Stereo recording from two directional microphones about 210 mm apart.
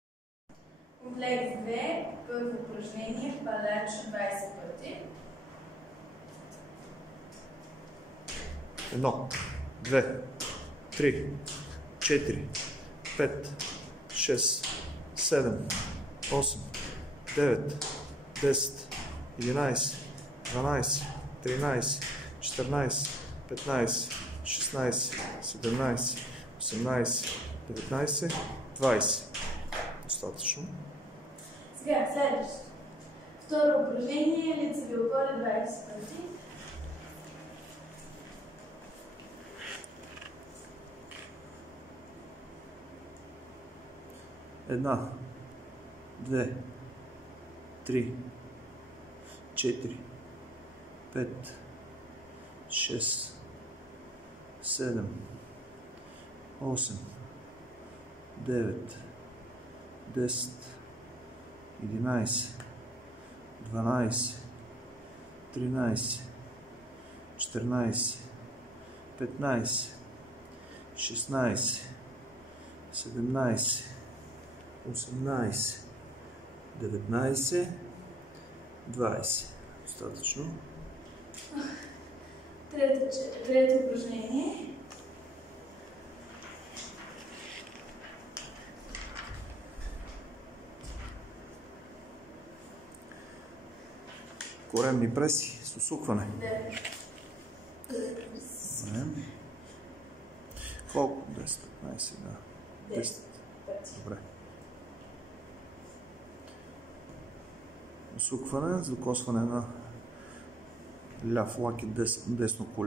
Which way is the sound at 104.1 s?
5° right (ahead or behind).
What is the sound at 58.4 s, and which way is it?
A man's voice, 5° right (ahead or behind).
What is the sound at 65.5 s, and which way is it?
A man's voice, 5° right (ahead or behind).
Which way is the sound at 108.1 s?
5° right (ahead or behind).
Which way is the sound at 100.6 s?
5° right (ahead or behind).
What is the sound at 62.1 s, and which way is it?
A man's voice, 5° right (ahead or behind).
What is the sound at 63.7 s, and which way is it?
A man's voice, 5° right (ahead or behind).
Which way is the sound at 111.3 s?
5° right (ahead or behind).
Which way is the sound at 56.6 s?
10° right (ahead or behind).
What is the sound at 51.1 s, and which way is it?
A man's voice, 10° right (ahead or behind).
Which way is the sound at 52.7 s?
5° right (ahead or behind).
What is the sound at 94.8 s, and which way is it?
A man's voice, 10° right (ahead or behind).